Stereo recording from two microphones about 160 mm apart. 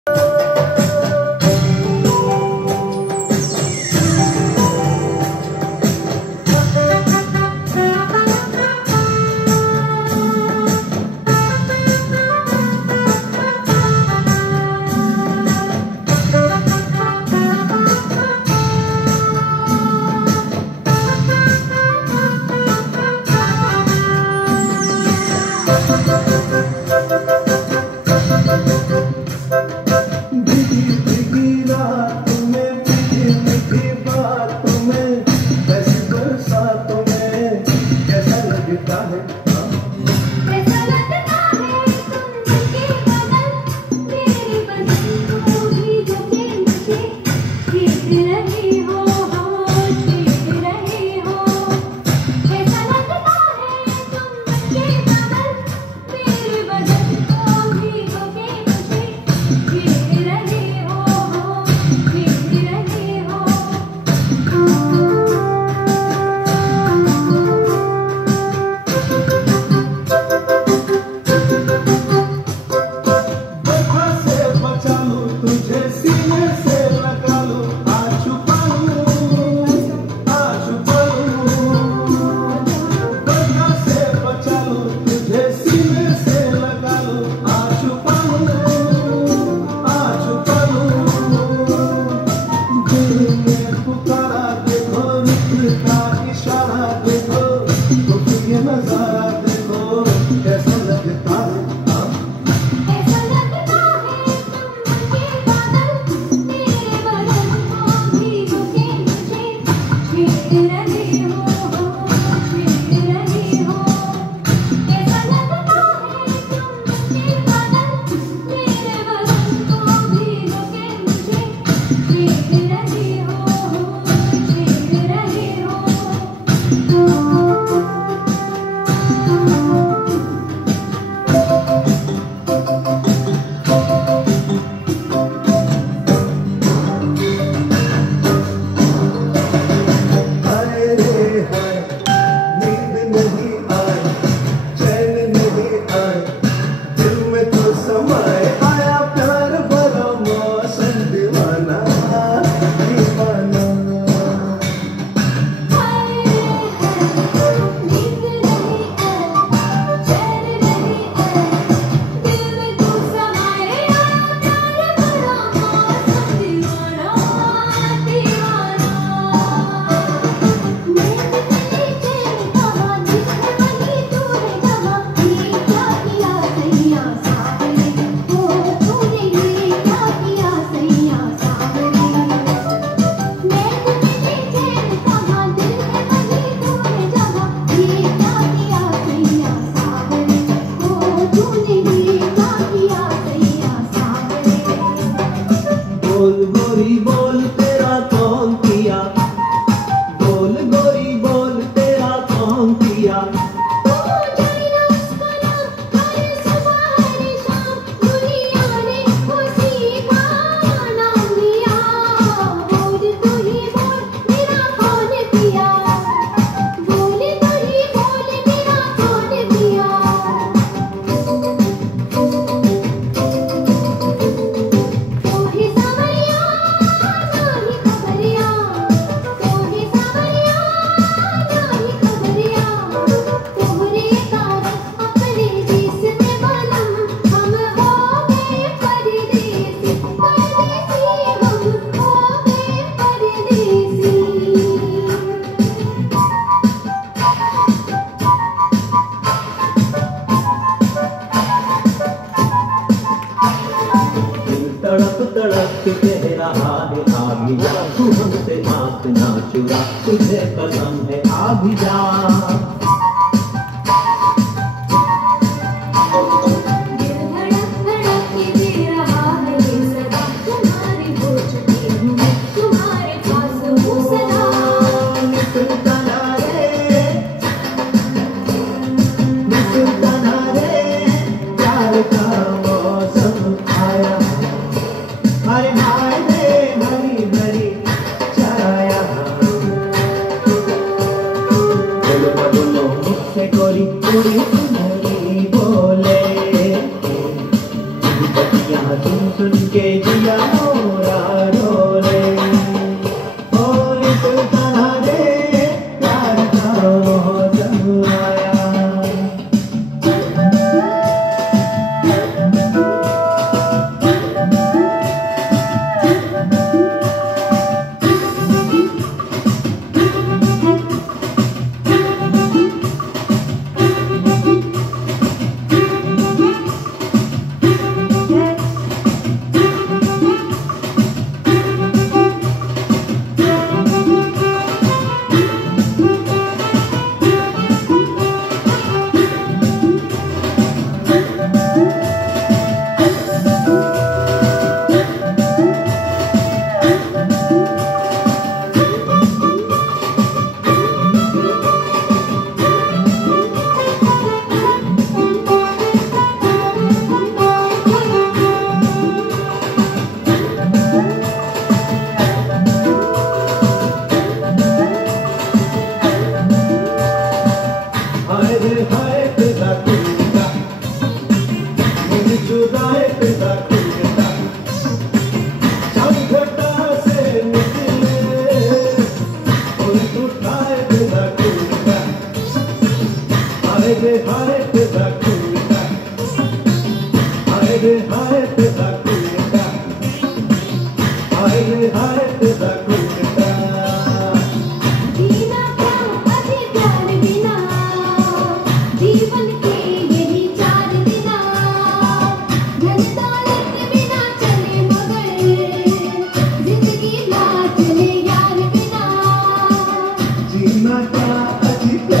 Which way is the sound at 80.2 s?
35° right (ahead or behind).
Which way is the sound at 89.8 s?
30° right (ahead or behind).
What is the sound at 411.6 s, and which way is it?
Music, 30° right (ahead or behind).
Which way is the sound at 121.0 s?
30° right (ahead or behind).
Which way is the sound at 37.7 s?
35° right (ahead or behind).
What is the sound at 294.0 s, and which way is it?
Music, 30° right (ahead or behind).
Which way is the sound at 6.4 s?
40° right (ahead or behind).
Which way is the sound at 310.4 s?
25° right (ahead or behind).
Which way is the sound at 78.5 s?
30° right (ahead or behind).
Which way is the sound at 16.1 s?
35° right (ahead or behind).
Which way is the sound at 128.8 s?
35° right (ahead or behind).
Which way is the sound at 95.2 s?
30° right (ahead or behind).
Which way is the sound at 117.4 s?
30° right (ahead or behind).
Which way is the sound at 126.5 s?
30° right (ahead or behind).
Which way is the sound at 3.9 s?
40° right (ahead or behind).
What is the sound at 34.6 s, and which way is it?
Music, 35° right (ahead or behind).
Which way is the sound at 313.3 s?
30° right (ahead or behind).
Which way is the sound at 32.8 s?
35° right (ahead or behind).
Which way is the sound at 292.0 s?
35° right (ahead or behind).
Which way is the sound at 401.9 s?
25° right (ahead or behind).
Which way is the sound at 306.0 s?
30° right (ahead or behind).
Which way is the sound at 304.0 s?
30° right (ahead or behind).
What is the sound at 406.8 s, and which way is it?
Music, 25° right (ahead or behind).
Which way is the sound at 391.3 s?
30° right (ahead or behind).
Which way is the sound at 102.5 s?
30° right (ahead or behind).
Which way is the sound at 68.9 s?
30° right (ahead or behind).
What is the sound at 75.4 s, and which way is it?
Music, 30° right (ahead or behind).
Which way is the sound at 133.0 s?
35° right (ahead or behind).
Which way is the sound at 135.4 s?
35° right (ahead or behind).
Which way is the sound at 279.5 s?
30° right (ahead or behind).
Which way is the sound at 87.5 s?
30° right (ahead or behind).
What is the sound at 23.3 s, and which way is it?
Music, 35° right (ahead or behind).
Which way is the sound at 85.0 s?
30° right (ahead or behind).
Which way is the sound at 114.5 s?
30° right (ahead or behind).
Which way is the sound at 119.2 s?
30° right (ahead or behind).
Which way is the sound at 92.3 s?
30° right (ahead or behind).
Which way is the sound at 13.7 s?
35° right (ahead or behind).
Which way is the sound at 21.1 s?
35° right (ahead or behind).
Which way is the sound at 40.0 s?
30° right (ahead or behind).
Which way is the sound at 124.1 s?
30° right (ahead or behind).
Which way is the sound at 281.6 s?
30° right (ahead or behind).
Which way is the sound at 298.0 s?
30° right (ahead or behind).